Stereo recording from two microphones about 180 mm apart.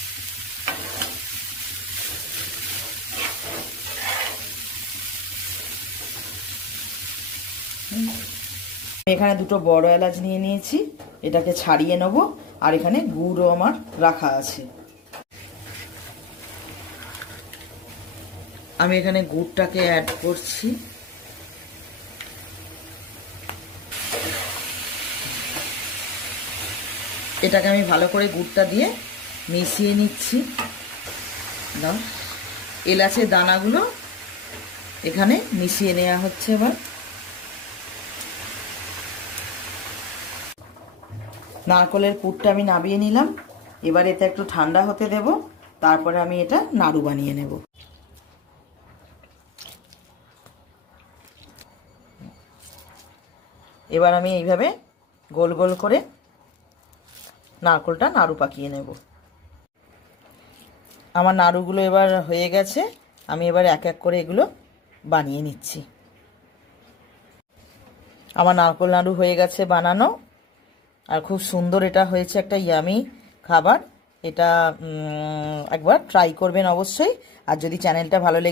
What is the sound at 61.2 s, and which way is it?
Speech, 25° left (ahead or behind).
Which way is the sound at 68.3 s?
25° left (ahead or behind).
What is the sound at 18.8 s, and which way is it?
Speech, 65° left (ahead or behind).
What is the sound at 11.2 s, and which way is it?
Speech, 50° left (ahead or behind).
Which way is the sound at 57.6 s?
30° left (ahead or behind).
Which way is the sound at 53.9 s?
30° left (ahead or behind).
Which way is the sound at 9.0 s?
50° left (ahead or behind).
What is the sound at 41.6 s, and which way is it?
Speech, 60° left (ahead or behind).